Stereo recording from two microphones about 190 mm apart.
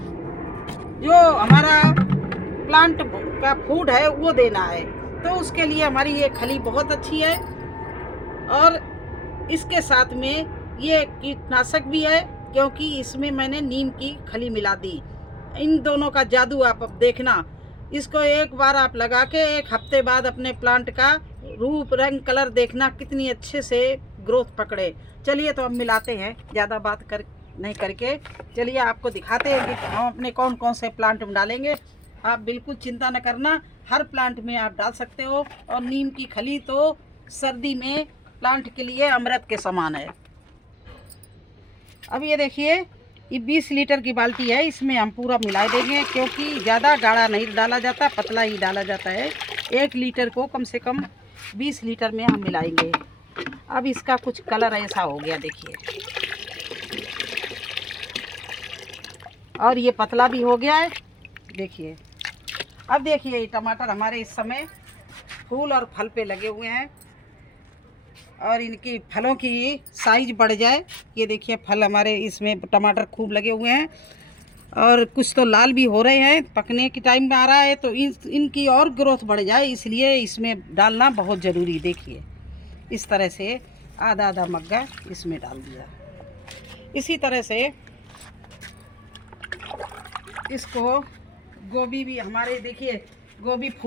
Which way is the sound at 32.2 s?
30° left (ahead or behind).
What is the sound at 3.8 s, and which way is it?
A woman's voice, 15° left (ahead or behind).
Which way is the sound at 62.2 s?
5° right (ahead or behind).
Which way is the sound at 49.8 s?
10° left (ahead or behind).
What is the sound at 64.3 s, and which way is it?
Speech, 45° left (ahead or behind).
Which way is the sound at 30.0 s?
15° left (ahead or behind).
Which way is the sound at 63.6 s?
25° left (ahead or behind).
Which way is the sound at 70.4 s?
55° left (ahead or behind).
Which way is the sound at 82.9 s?
55° left (ahead or behind).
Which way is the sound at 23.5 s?
25° left (ahead or behind).